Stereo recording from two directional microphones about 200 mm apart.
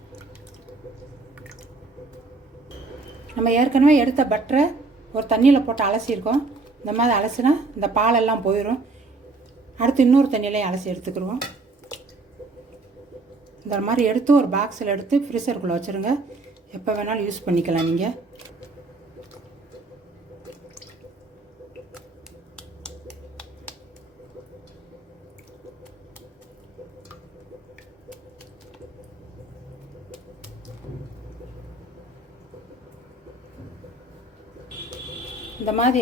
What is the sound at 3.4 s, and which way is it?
Speech, 40° right (ahead or behind).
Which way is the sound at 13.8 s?
40° right (ahead or behind).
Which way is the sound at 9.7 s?
35° right (ahead or behind).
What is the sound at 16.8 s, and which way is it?
Speech, 40° right (ahead or behind).